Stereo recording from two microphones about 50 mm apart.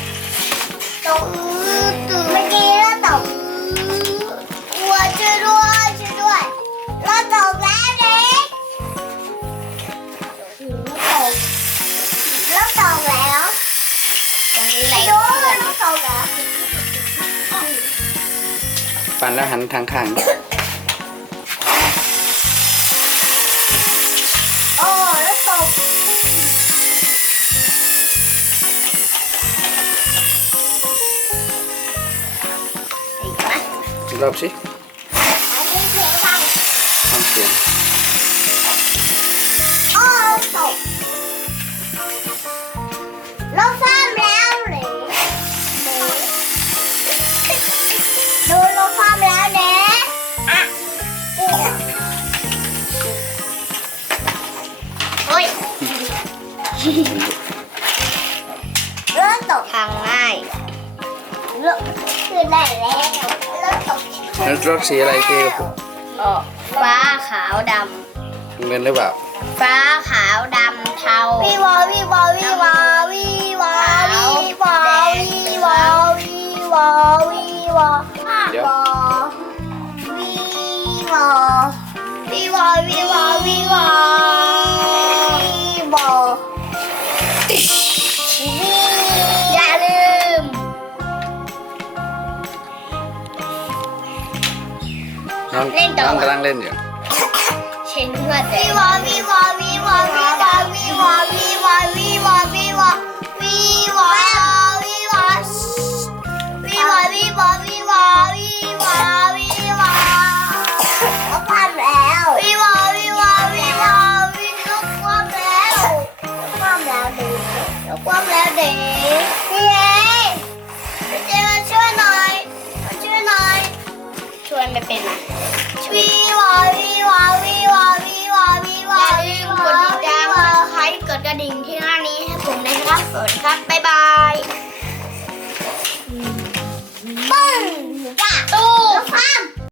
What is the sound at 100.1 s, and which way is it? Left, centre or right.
Music, right.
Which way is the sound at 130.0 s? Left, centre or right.
Centre.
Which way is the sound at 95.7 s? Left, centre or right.
Centre.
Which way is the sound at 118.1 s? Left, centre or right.
Centre.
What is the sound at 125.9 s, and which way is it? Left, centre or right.
Music, right.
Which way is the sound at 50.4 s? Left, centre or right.
Centre.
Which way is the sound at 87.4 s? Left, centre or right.
Centre.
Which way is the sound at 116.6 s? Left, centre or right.
Centre.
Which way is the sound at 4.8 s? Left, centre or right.
Right.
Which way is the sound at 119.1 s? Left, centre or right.
Right.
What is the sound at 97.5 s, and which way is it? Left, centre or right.
Music, centre.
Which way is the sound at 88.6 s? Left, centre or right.
Centre.